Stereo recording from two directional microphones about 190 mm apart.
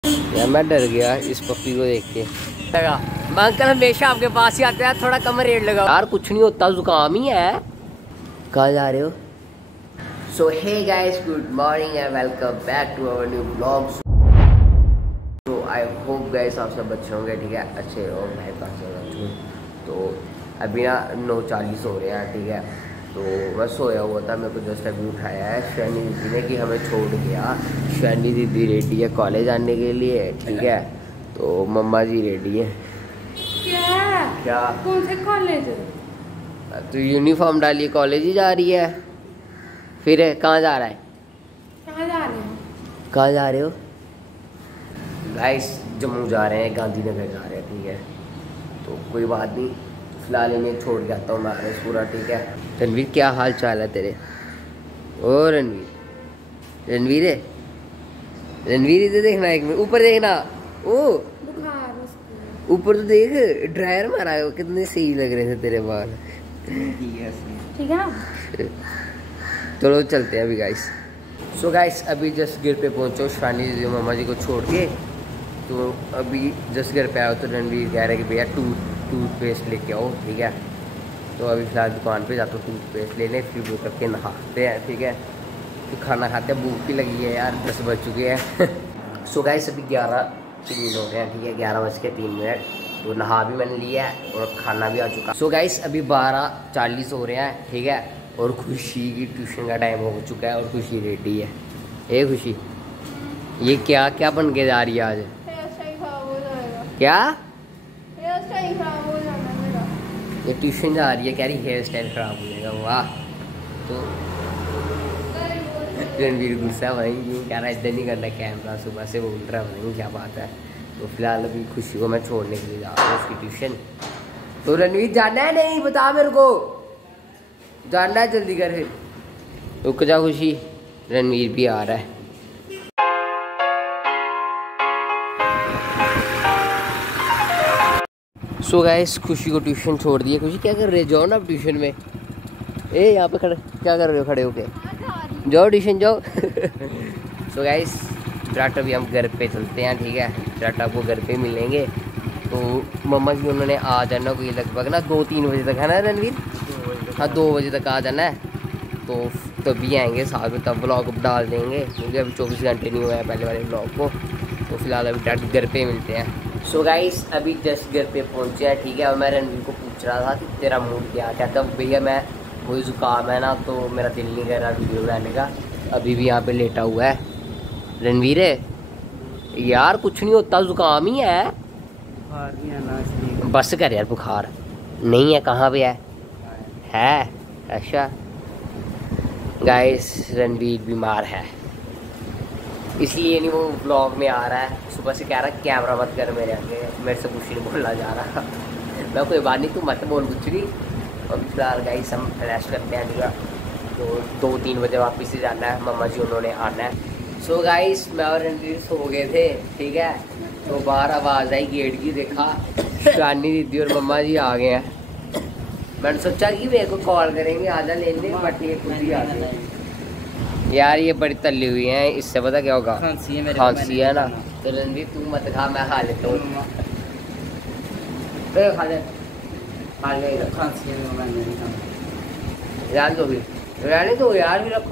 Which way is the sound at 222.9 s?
55° left (ahead or behind).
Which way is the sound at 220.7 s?
5° right (ahead or behind).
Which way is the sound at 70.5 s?
15° right (ahead or behind).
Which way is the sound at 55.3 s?
5° right (ahead or behind).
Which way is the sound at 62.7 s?
5° right (ahead or behind).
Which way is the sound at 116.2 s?
15° right (ahead or behind).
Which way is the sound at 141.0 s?
60° left (ahead or behind).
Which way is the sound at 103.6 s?
Centre (ahead or behind).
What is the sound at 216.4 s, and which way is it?
Speech, 5° right (ahead or behind).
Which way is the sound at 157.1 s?
Centre (ahead or behind).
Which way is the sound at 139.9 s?
20° left (ahead or behind).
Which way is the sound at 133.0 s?
Centre (ahead or behind).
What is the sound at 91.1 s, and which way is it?
Speech, 10° right (ahead or behind).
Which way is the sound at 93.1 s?
10° right (ahead or behind).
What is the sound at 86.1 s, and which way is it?
Speech, 15° right (ahead or behind).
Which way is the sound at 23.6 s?
15° right (ahead or behind).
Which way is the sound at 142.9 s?
40° left (ahead or behind).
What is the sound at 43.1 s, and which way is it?
A man's voice, 20° right (ahead or behind).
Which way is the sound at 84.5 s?
10° right (ahead or behind).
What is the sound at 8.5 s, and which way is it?
A man's voice, 15° right (ahead or behind).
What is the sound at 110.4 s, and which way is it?
A man's voice, 15° right (ahead or behind).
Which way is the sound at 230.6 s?
20° right (ahead or behind).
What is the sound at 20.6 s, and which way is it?
A man's voice, 10° right (ahead or behind).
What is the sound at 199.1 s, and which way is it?
Speech, 5° right (ahead or behind).